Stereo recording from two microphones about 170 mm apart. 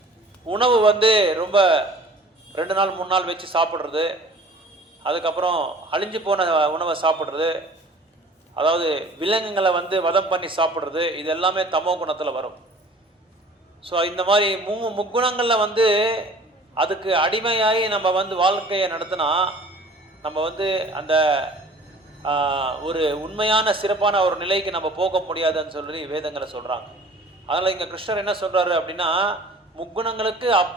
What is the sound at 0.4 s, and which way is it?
A man's voice, 30° right (ahead or behind).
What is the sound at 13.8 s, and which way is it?
A man's voice, 30° right (ahead or behind).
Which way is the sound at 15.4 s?
30° right (ahead or behind).